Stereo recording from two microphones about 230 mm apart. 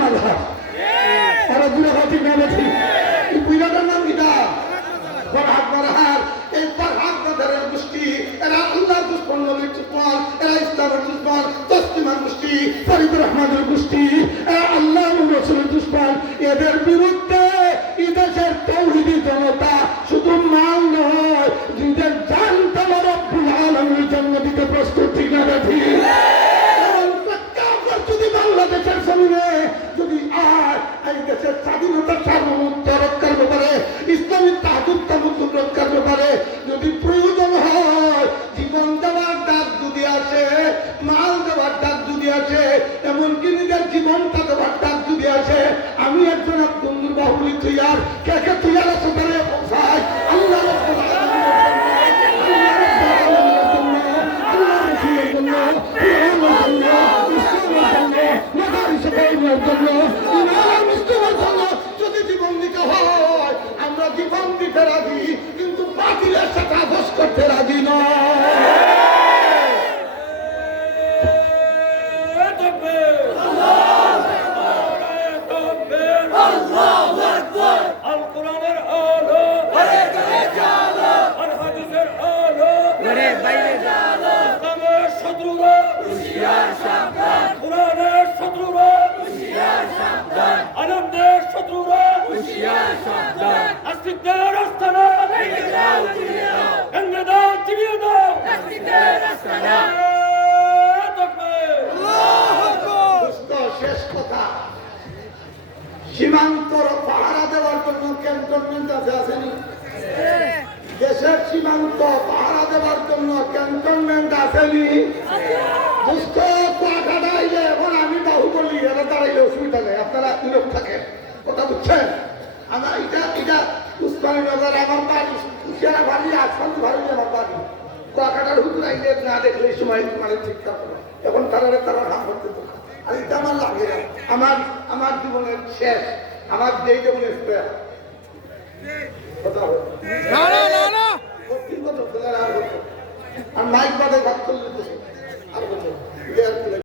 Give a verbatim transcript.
আর বুড়া খাতি না বেশি এই বুড়াটার নাম কি তা ফরহাদ ফরহাদ এই ফরহাদ বাজারের গোষ্ঠী এরা আল্লাহর দুশমন নবীর দুশমন এরা ইসলামের দুশমন তসলিমার গোষ্ঠী ফরিদুর রহমানের গোষ্ঠী এরা আল্লাহ ও রাসূলের দুশমন এদের বিরুদ্ধে ইদেশের তাওহীদি জনতা শুধু মাল নয় নিজের জান তালা রব্বুল আলামিনের জন্য দিতে প্রস্তুত ঠিক না ঠিক যদি বাংলাদেশের জমিনে যদি আর এই দেশের স্বাধীনতার সার্বভৌমত্ব রক্ষার ব্যাপারে ইসলামী তাহাজ্জুদ তামাদ্দুন রক্ষার ব্যাপারে যদি প্রয়োজন হয় জীবন দেওয়ার ডাক যদি আসে মাল দেওয়ার ডাক যদি আসে এমনকি নিজের জীবনটা দেওয়ার ডাক যদি আসে আমি একজন আব্দুল বাহুলি তুইয়ার কে কে তুইয়ার আছে তারে ভাই আল্লাহ রাব্বুল যদি জীবন দিতে হয় আমরা জীবন দিতে রাজি কিন্তু বাতিলের সাথে আপোষ করতে রাজি নয় সীমান্তর পাহারা দেওয়ার জন্য ক্যান্টনমেন্ট আছে আসেনি দেশের সীমান্ত পাহারা দেওয়ার জন্য ক্যান্টনমেন্ট আসেনি এখন আমি বাহুবলী এরা দাঁড়াইলে অসুবিধা নেই আপনারা ইউরোপ থাকেন কথা বুঝছেন আমার এটা এটা উসমানীনগর আমার বাড়ি কুশিয়ারা বাড়ি আসফাল বাড়ি আমার বাড়ি কুয়াকাটার হুজুর আইলে না দেখলে এই সময় মানে ঠিকঠাক করে এখন তারা তারা নাম করতে তো আর এটা আমার লাগে না আমার আমার জীবনের শেষ আমার যেই জীবনের কথা আর মাইক বাদে ভাগ করলে আর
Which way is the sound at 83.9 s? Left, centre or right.
Right.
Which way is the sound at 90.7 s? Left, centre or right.
Centre.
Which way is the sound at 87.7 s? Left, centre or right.
Centre.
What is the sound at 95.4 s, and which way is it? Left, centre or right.
Battle cry, right.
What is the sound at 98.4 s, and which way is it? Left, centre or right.
Chatter, right.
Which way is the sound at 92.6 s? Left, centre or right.
Right.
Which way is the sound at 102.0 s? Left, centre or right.
Left.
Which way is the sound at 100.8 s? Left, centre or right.
Centre.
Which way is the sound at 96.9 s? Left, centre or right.
Centre.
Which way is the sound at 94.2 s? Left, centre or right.
Centre.